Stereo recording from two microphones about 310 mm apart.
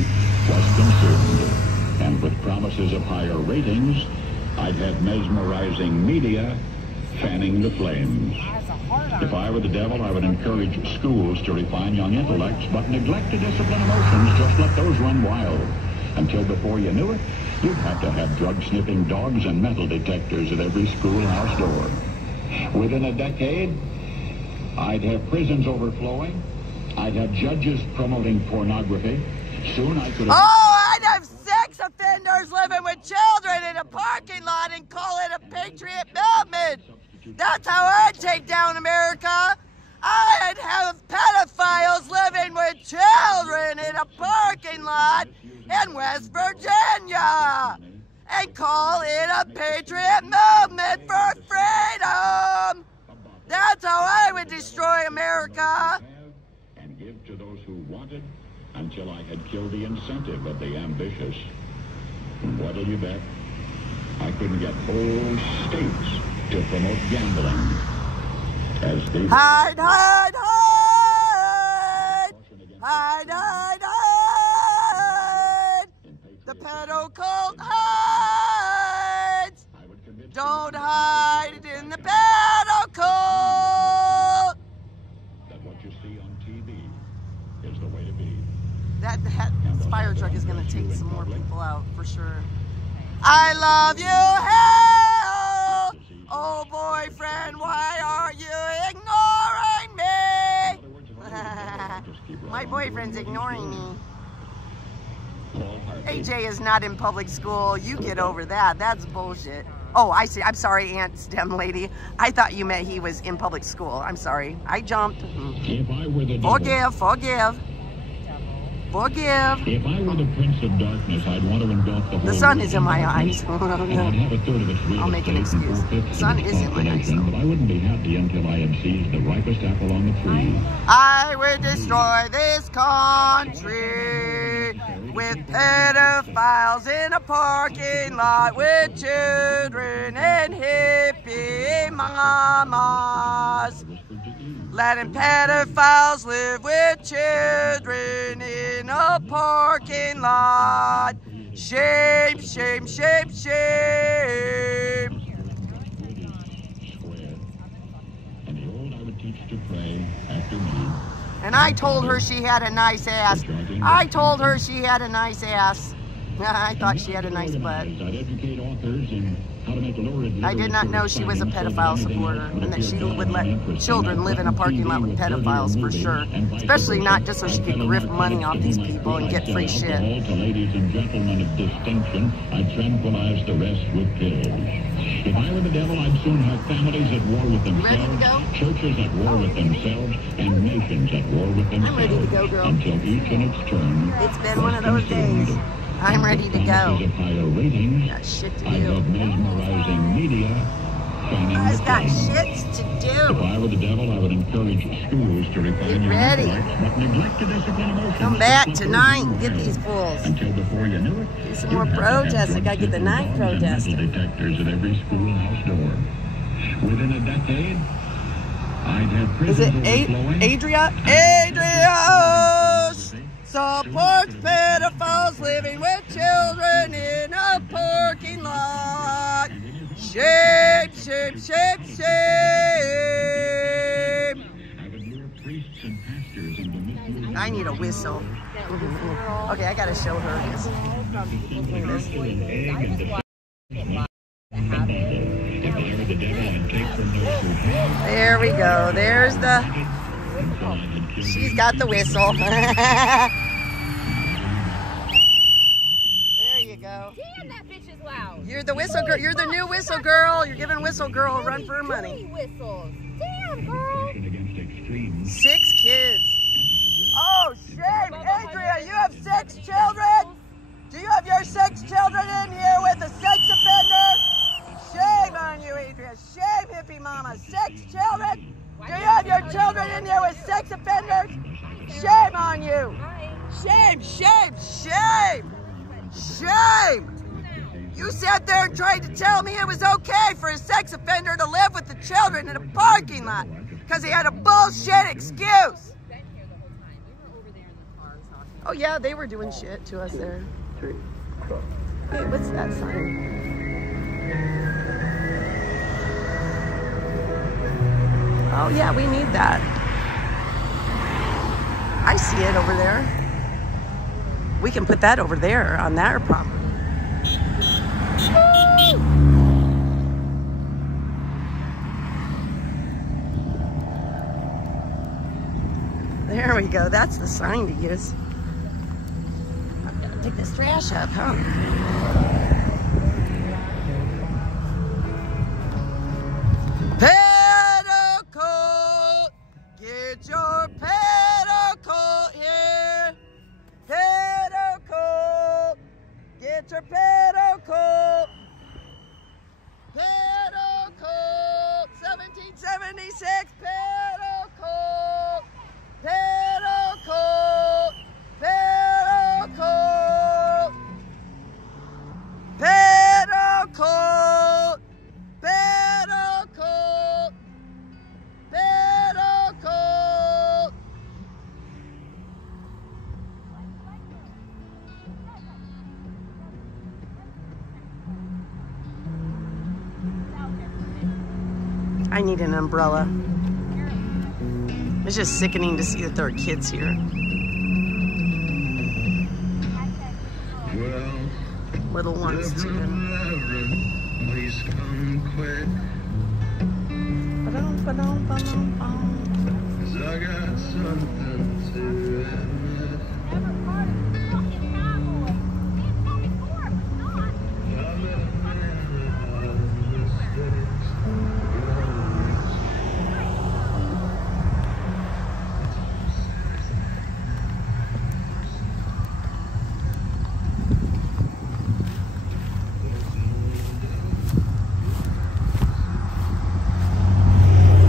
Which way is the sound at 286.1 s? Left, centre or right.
Centre.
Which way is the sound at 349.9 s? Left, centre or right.
Centre.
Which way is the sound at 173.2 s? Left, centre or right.
Centre.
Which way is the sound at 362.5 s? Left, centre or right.
Centre.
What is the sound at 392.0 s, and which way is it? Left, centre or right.
Speech, centre.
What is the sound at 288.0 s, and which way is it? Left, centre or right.
Speech, centre.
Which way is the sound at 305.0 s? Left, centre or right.
Left.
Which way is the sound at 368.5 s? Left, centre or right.
Centre.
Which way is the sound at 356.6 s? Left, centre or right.
Centre.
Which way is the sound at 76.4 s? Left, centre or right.
Centre.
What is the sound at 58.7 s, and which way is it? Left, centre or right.
Vehicle, centre.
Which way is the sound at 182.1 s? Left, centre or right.
Centre.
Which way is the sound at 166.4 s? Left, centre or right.
Centre.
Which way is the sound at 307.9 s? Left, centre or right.
Left.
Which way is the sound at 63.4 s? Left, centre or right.
Left.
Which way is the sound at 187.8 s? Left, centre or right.
Left.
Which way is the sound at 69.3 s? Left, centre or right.
Centre.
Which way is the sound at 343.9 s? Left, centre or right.
Centre.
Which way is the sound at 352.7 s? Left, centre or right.
Centre.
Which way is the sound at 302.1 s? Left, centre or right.
Centre.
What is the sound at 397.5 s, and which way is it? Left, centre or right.
Music, centre.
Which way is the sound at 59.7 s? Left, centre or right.
Centre.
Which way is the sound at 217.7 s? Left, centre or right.
Left.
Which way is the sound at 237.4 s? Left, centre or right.
Centre.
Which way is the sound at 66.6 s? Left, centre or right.
Right.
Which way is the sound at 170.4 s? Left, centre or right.
Centre.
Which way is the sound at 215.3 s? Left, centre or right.
Left.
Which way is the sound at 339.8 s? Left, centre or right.
Centre.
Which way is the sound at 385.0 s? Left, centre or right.
Centre.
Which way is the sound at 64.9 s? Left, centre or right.
Right.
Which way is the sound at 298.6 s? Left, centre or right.
Centre.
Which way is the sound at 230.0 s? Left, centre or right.
Centre.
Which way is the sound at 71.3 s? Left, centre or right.
Centre.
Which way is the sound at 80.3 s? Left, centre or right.
Centre.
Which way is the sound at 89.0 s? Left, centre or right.
Centre.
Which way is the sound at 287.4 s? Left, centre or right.
Left.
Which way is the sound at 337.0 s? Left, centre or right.
Centre.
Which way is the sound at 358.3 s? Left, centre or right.
Centre.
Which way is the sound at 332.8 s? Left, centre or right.
Left.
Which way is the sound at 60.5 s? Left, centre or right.
Centre.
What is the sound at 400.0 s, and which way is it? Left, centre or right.
Speech, centre.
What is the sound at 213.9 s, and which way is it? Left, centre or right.
Speech, centre.